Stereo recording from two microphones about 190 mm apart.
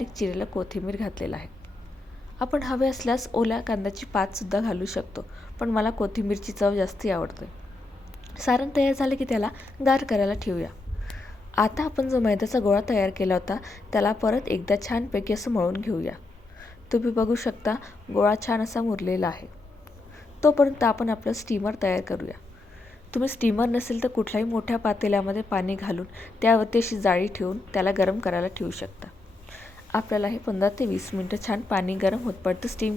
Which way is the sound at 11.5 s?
15° left (ahead or behind).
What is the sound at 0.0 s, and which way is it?
A woman's voice, centre (ahead or behind).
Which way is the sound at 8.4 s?
Centre (ahead or behind).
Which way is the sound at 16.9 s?
15° left (ahead or behind).